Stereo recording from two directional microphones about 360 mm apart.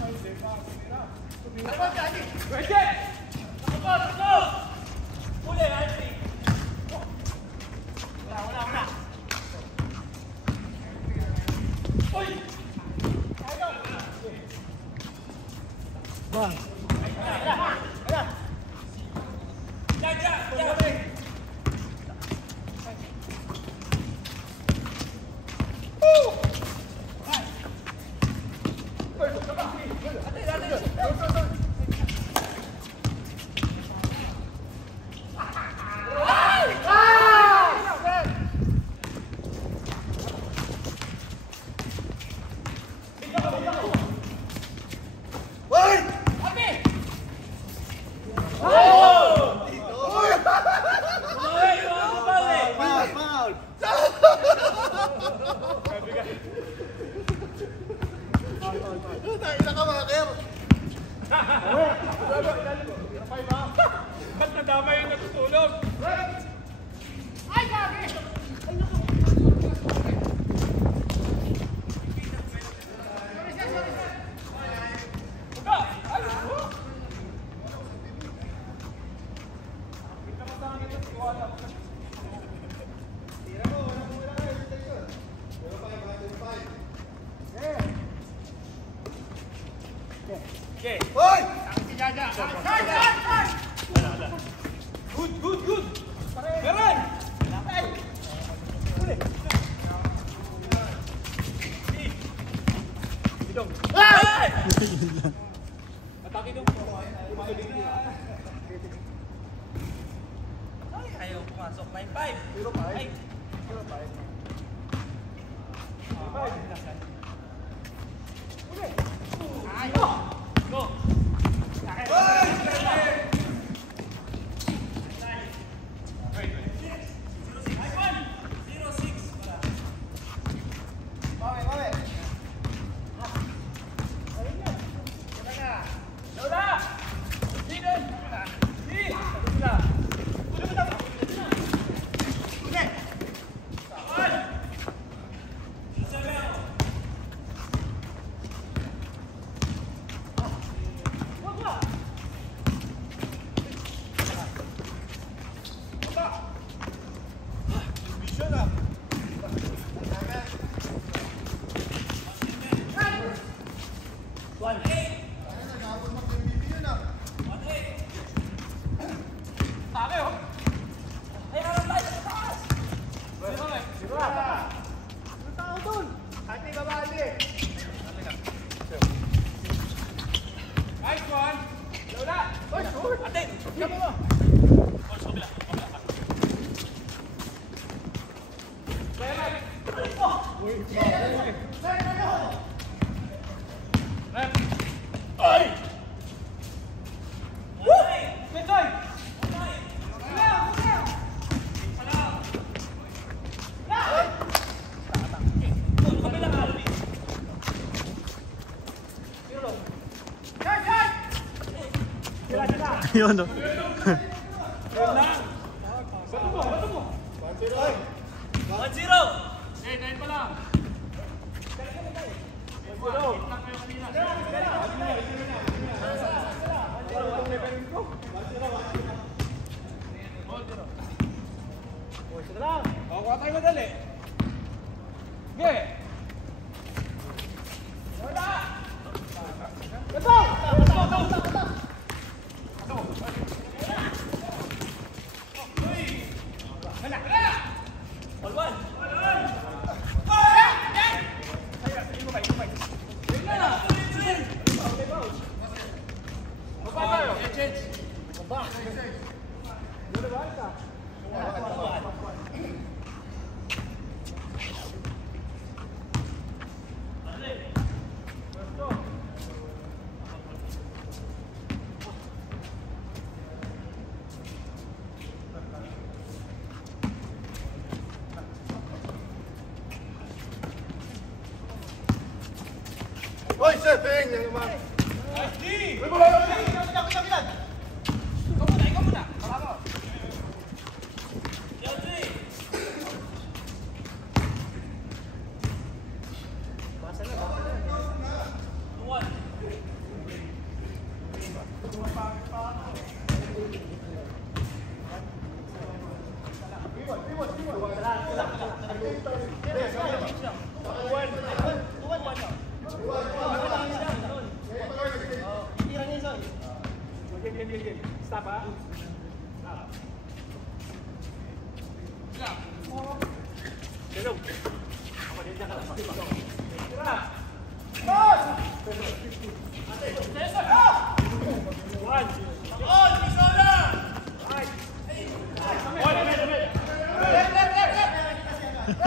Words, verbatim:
Bang. Ba't nadama yung natutulog? Ay, gagi! Sorry, sir, sorry, sir! Buka! Ay! Kita mo sa akin ito, iwala ko. Tira mo, wala mo wala kayo dito yun. zero five, one five. Yeah! Okay! Hoy! Saan si Jaja? Saan, saan, saan! Good, good, good! Meron! Ay! Uli! Bidong! Ay! Atake dong! Ay, ayaw pumasok. nine five! zero five! zero five! Uli! Ayaw! Go! Ay! Ate, kamu mo. Yun o. Bato mo, bato mo. one zero. one zero. Eh, nine pa lang. one zero. O, kuha tayo madali. Sige. Wala. Bato! Bato! Bato! Bato! Oi, setting yang naman. Di. Uy, wala lang. Bilang, bilang, bilang, bilang. Ikaw muna, ikaw muna. Tama. Yo, Dri. Basa na, basa na. One. Pivot, pivot, pivot. Wala, wala, wala. Game, game, game. Stop, ha? Stop. Stop. Gelong. Ako din dyan ka lang. Tira! Boss! Cesar! One. On! Isola! Right. One, one, one. Left, left, left, left.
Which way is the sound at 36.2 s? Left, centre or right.
Centre.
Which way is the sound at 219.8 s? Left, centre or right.
Centre.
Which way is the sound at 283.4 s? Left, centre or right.
Centre.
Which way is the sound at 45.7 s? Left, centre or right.
Centre.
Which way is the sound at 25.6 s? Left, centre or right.
Centre.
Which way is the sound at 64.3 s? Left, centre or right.
Right.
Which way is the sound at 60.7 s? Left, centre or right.
Centre.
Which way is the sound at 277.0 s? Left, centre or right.
Centre.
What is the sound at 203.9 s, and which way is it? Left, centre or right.
Whip, centre.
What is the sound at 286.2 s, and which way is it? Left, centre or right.
Speech, centre.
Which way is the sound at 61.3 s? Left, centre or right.
Right.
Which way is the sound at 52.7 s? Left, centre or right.
Centre.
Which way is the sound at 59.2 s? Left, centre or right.
Centre.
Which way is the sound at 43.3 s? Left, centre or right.
Centre.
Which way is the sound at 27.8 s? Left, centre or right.
Centre.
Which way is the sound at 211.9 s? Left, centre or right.
Centre.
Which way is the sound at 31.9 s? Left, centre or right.
Centre.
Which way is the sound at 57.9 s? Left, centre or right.
Centre.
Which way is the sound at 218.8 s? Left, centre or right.
Centre.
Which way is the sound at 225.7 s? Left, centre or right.
Centre.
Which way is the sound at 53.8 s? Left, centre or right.
Centre.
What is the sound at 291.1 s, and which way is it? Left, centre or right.
Clip-clop, centre.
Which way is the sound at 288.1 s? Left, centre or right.
Centre.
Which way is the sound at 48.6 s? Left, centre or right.
Centre.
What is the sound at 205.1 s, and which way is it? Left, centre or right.
Basketball bounce, centre.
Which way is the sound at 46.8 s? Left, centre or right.
Centre.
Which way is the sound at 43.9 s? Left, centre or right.
Centre.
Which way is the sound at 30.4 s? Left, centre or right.
Centre.